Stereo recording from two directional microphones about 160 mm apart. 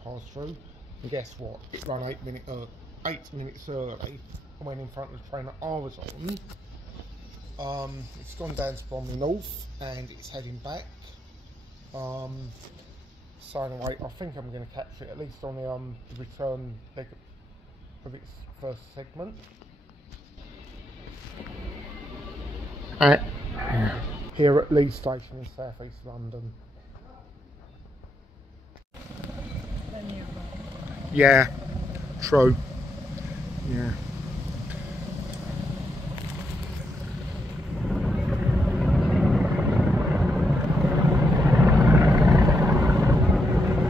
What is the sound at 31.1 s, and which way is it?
Speech, 10° right (ahead or behind).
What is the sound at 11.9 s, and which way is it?
Speech, 15° right (ahead or behind).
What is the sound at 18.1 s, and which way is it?
Speech, 30° right (ahead or behind).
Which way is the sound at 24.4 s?
25° right (ahead or behind).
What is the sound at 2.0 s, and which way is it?
Speech, 45° right (ahead or behind).